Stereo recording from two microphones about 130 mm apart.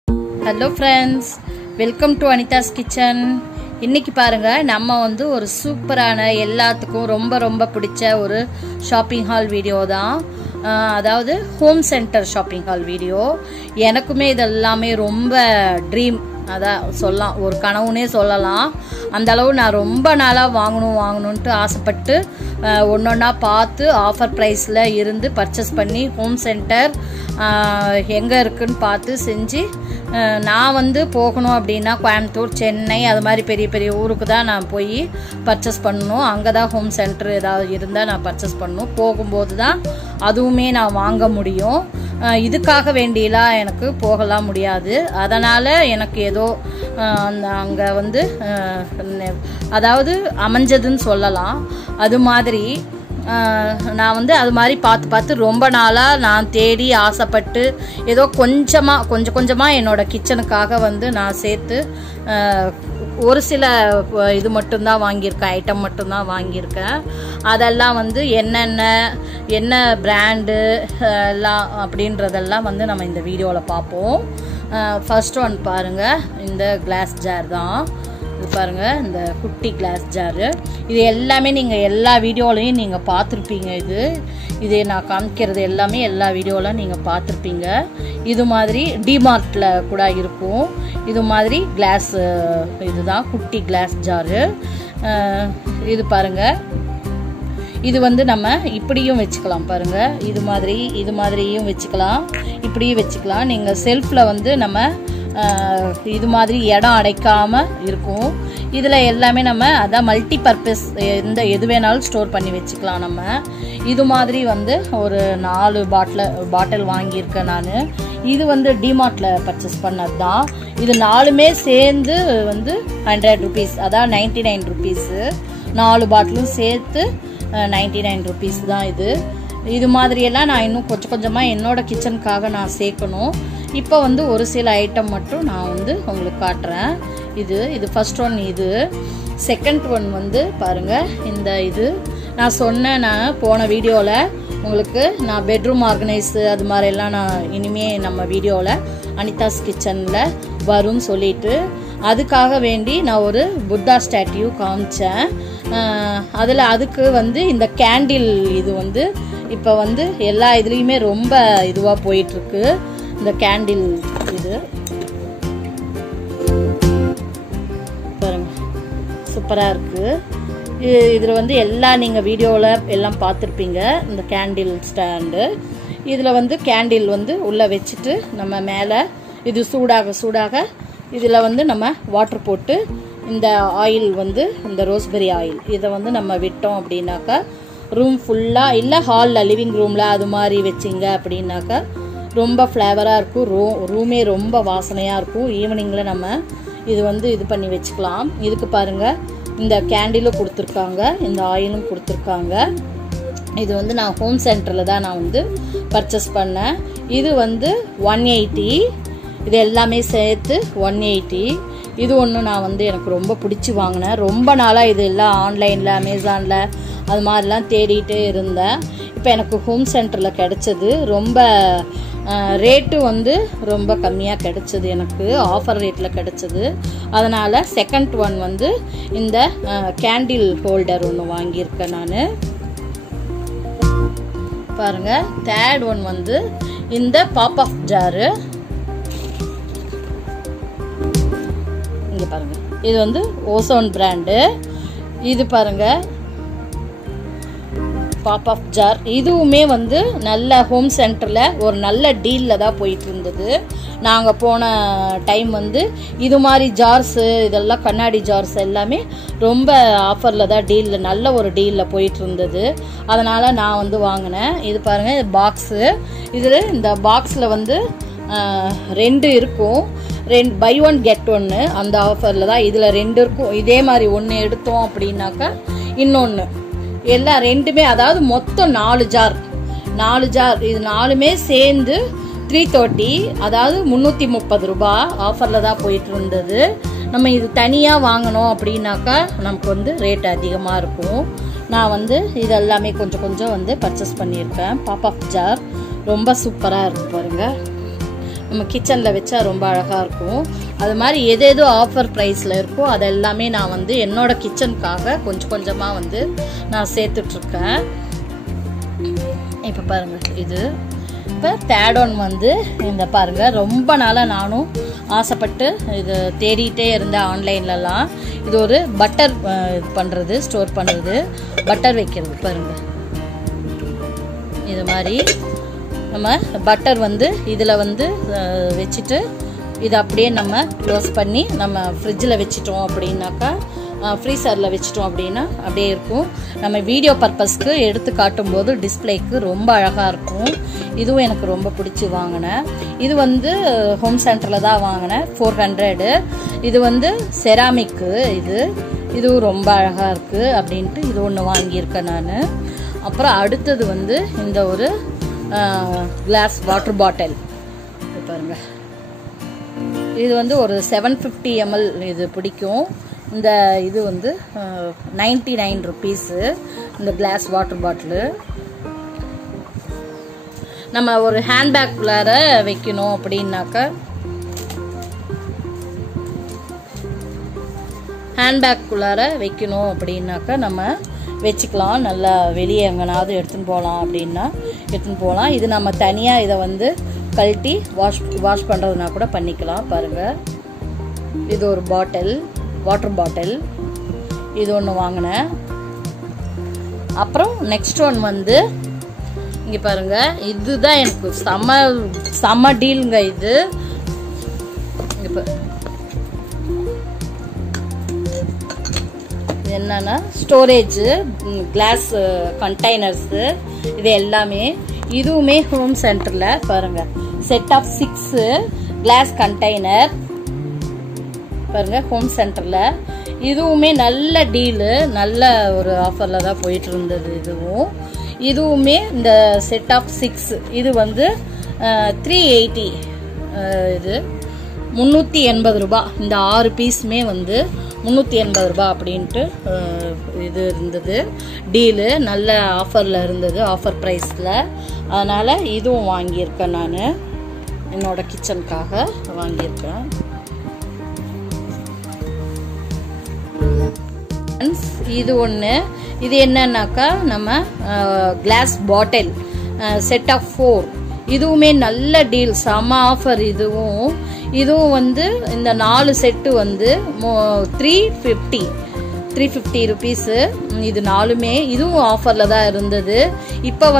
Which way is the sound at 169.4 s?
Centre (ahead or behind).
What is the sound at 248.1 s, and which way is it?
Speech, centre (ahead or behind).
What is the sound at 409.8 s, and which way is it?
A woman's voice, 10° right (ahead or behind).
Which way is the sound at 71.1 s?
5° right (ahead or behind).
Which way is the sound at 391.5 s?
Centre (ahead or behind).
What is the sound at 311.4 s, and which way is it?
A woman's voice, 5° left (ahead or behind).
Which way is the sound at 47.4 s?
5° left (ahead or behind).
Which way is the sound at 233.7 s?
Centre (ahead or behind).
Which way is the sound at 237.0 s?
Centre (ahead or behind).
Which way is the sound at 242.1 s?
Centre (ahead or behind).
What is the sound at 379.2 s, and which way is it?
A woman's voice, centre (ahead or behind).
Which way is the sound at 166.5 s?
Centre (ahead or behind).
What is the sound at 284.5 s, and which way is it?
A woman's voice, centre (ahead or behind).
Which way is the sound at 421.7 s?
10° right (ahead or behind).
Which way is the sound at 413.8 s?
Centre (ahead or behind).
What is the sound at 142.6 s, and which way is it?
A woman's voice, centre (ahead or behind).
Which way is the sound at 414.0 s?
10° right (ahead or behind).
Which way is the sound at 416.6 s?
5° right (ahead or behind).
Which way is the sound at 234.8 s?
Centre (ahead or behind).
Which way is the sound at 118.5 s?
15° left (ahead or behind).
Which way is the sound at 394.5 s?
10° right (ahead or behind).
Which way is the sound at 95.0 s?
5° right (ahead or behind).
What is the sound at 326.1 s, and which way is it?
Speech, 5° right (ahead or behind).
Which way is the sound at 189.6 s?
5° left (ahead or behind).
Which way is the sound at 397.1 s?
15° right (ahead or behind).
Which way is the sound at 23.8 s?
Centre (ahead or behind).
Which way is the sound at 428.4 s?
5° left (ahead or behind).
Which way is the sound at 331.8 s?
5° right (ahead or behind).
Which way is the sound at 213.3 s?
Centre (ahead or behind).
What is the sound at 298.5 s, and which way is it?
Speech, centre (ahead or behind).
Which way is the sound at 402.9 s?
5° right (ahead or behind).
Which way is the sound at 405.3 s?
Centre (ahead or behind).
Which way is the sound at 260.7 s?
Centre (ahead or behind).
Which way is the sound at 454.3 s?
Centre (ahead or behind).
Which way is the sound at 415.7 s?
25° right (ahead or behind).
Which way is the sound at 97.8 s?
Centre (ahead or behind).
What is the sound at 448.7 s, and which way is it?
A woman's voice, centre (ahead or behind).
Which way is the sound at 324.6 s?
Centre (ahead or behind).